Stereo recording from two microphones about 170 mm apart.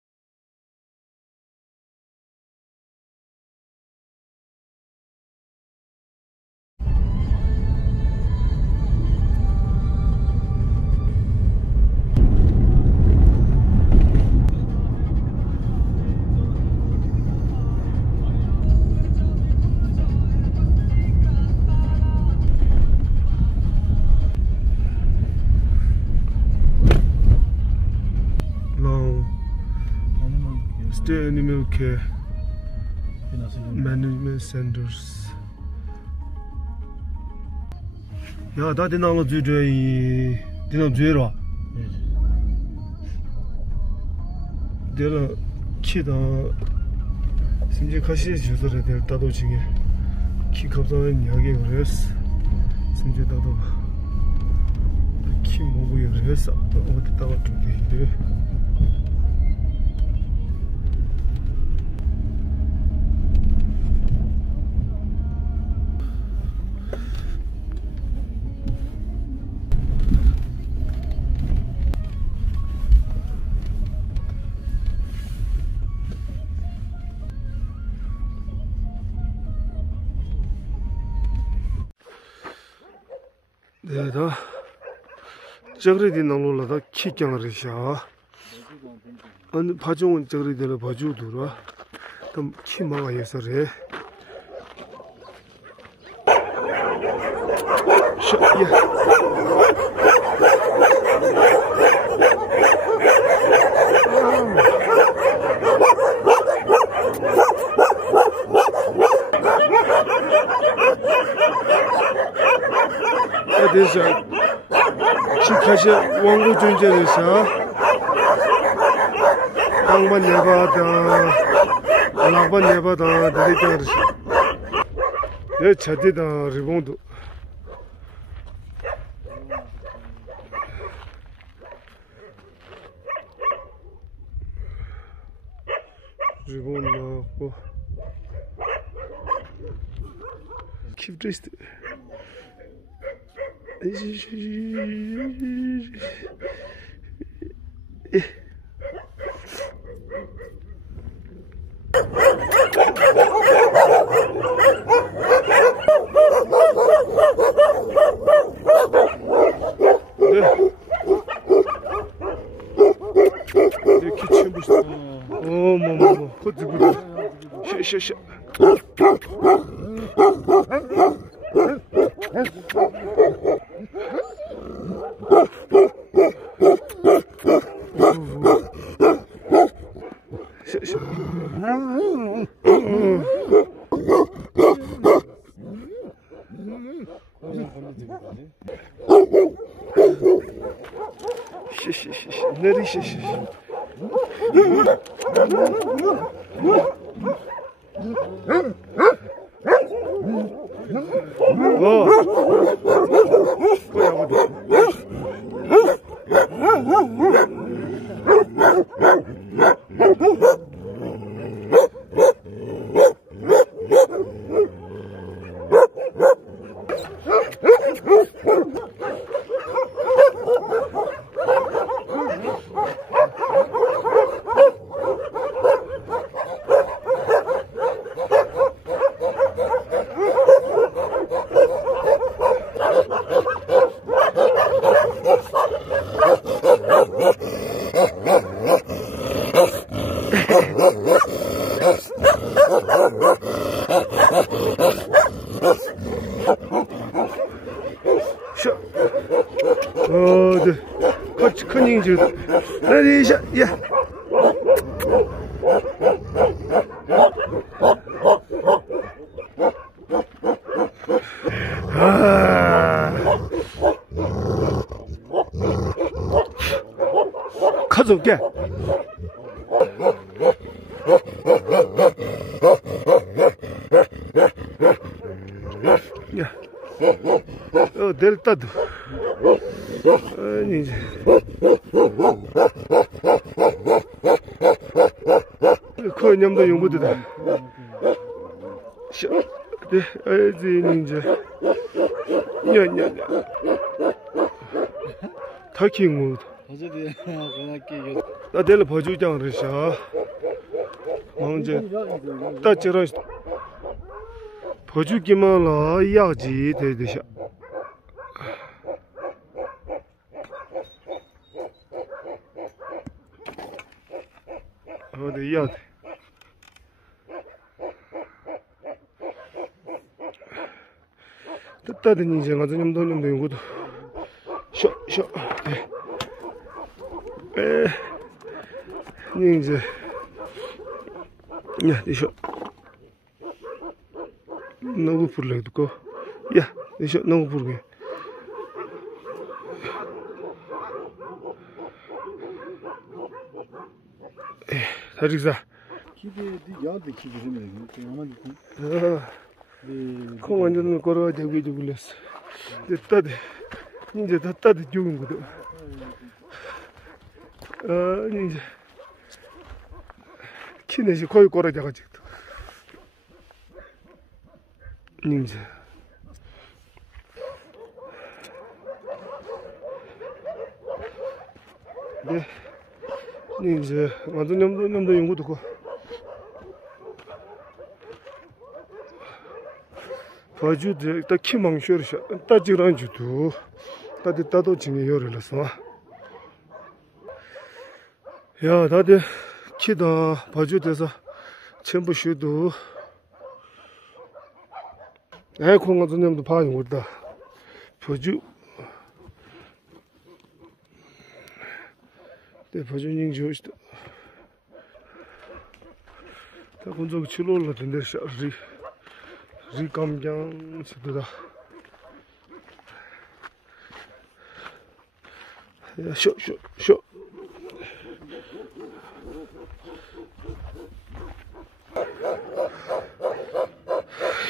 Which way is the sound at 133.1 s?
45° right (ahead or behind).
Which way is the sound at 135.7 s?
55° right (ahead or behind).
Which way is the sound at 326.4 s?
55° right (ahead or behind).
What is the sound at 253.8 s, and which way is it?
Dog, 55° right (ahead or behind).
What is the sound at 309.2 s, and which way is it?
Bow-wow, 55° right (ahead or behind).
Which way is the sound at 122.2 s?
25° left (ahead or behind).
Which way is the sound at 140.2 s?
45° right (ahead or behind).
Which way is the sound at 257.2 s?
50° right (ahead or behind).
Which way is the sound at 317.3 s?
55° right (ahead or behind).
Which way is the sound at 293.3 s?
55° right (ahead or behind).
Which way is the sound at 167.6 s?
5° left (ahead or behind).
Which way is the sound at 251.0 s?
90° left.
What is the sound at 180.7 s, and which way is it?
Wild animals, 15° left (ahead or behind).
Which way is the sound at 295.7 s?
5° left (ahead or behind).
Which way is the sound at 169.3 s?
15° left (ahead or behind).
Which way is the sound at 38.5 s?
5° left (ahead or behind).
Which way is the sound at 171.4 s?
50° right (ahead or behind).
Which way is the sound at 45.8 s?
Centre (ahead or behind).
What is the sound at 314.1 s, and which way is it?
Bow-wow, 60° right (ahead or behind).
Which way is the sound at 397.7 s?
15° left (ahead or behind).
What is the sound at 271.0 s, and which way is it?
Roar, 60° left (ahead or behind).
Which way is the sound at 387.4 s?
20° left (ahead or behind).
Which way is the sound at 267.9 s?
25° left (ahead or behind).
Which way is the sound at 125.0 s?
30° right (ahead or behind).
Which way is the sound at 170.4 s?
15° left (ahead or behind).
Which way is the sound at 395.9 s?
5° left (ahead or behind).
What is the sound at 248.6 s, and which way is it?
Bow-wow, 15° left (ahead or behind).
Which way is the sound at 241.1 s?
30° left (ahead or behind).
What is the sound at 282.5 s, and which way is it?
Dog, 20° left (ahead or behind).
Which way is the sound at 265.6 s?
20° left (ahead or behind).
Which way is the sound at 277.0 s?
55° right (ahead or behind).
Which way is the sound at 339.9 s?
30° right (ahead or behind).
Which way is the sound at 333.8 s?
55° right (ahead or behind).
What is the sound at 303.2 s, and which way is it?
Bow-wow, 55° right (ahead or behind).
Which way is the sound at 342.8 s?
55° right (ahead or behind).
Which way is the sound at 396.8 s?
15° left (ahead or behind).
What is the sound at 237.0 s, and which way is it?
Dog, 15° left (ahead or behind).